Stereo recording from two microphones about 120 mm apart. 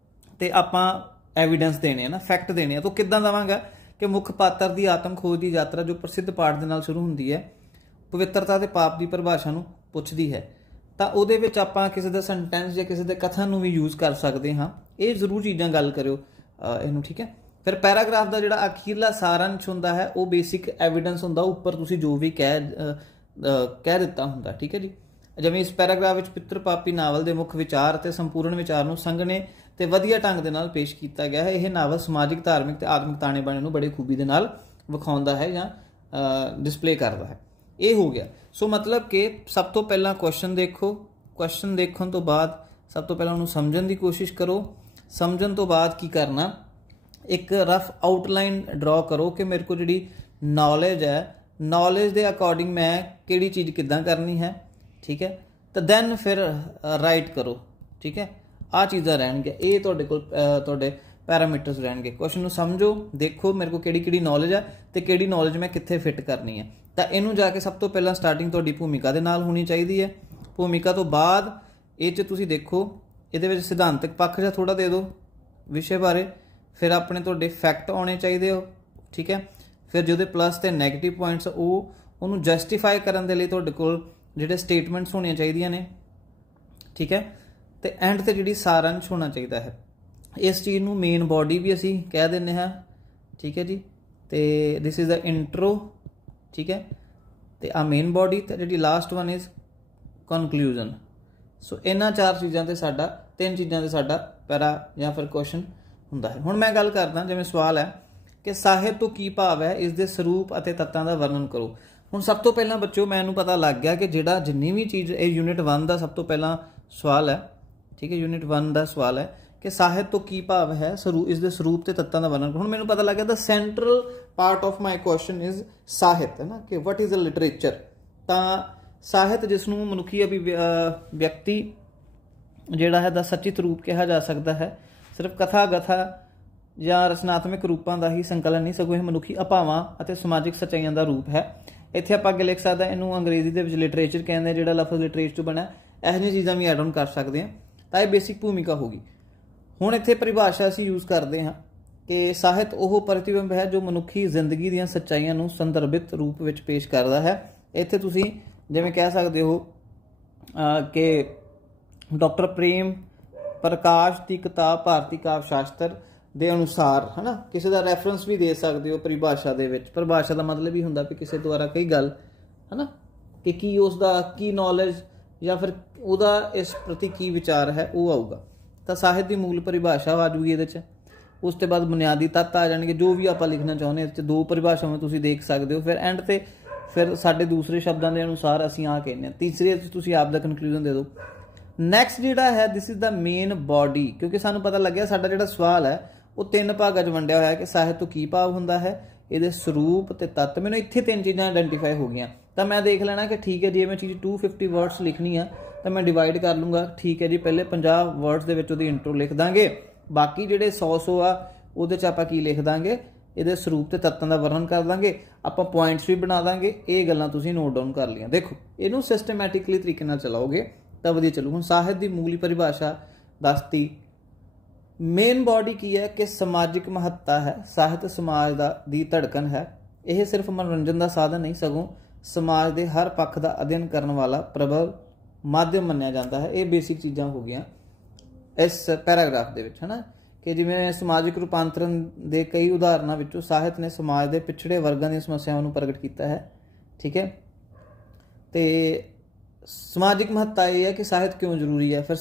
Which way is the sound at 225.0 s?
25° left (ahead or behind).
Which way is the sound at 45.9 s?
25° left (ahead or behind).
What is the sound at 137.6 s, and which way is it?
Speech, 20° left (ahead or behind).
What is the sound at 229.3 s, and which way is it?
Speech, 25° left (ahead or behind).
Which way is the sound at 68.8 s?
25° left (ahead or behind).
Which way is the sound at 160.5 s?
15° left (ahead or behind).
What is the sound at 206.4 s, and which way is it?
Speech, 25° left (ahead or behind).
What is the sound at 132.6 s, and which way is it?
Speech, 15° left (ahead or behind).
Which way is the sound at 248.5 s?
25° left (ahead or behind).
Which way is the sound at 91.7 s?
25° left (ahead or behind).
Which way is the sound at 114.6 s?
25° left (ahead or behind).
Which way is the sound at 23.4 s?
30° left (ahead or behind).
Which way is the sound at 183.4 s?
25° left (ahead or behind).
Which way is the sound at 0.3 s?
20° left (ahead or behind).